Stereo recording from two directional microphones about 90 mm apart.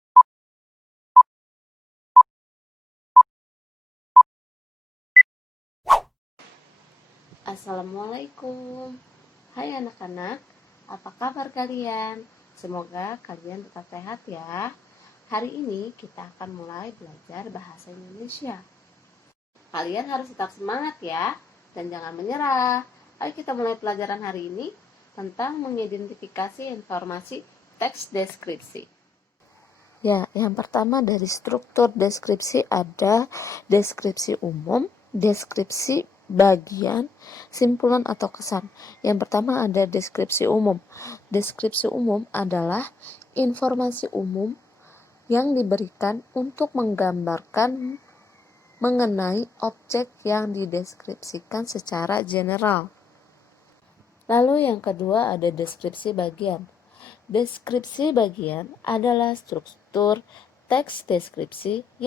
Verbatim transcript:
Assalamualaikum. Hai anak-anak, apa kabar kalian? Semoga kalian tetap sehat ya. Hari ini kita akan mulai belajar bahasa Indonesia. Kalian harus tetap semangat ya, dan jangan menyerah. Ayo kita mulai pelajaran hari ini tentang mengidentifikasi informasi teks deskripsi. Ya, yang pertama dari struktur deskripsi ada deskripsi umum, deskripsi bagian, simpulan atau kesan. Yang pertama ada deskripsi umum. Deskripsi umum adalah informasi umum yang diberikan untuk menggambarkan mengenai objek yang dideskripsikan secara general. Lalu yang kedua ada deskripsi bagian. Deskripsi bagian adalah struktur teks deskripsi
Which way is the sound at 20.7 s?
40° left (ahead or behind).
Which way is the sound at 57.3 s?
55° left (ahead or behind).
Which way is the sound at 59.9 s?
45° left (ahead or behind).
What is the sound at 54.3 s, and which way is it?
A woman's voice, 25° left (ahead or behind).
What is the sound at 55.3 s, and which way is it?
A woman's voice, 45° left (ahead or behind).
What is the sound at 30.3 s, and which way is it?
Speech, 40° left (ahead or behind).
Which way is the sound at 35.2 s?
30° left (ahead or behind).